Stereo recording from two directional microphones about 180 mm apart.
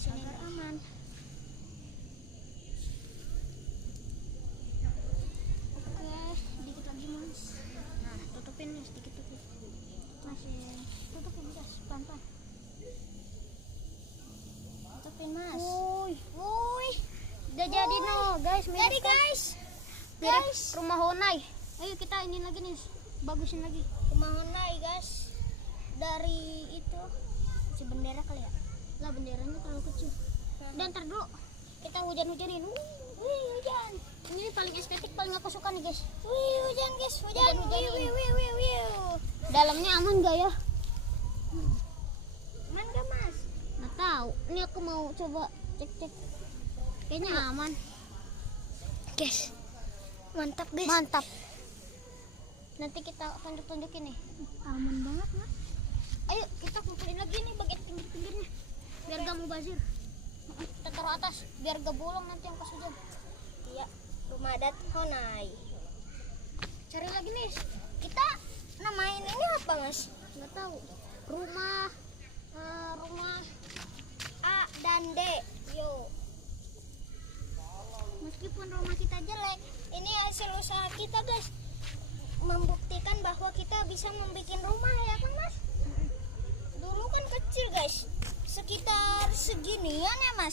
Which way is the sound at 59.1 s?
5° left (ahead or behind).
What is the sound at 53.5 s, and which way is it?
Speech, 15° left (ahead or behind).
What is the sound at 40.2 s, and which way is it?
A child's voice, 25° right (ahead or behind).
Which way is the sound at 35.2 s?
15° left (ahead or behind).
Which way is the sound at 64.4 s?
35° left (ahead or behind).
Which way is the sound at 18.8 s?
30° left (ahead or behind).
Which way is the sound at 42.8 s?
40° left (ahead or behind).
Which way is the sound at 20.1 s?
15° left (ahead or behind).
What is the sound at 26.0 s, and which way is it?
Child singing, 20° left (ahead or behind).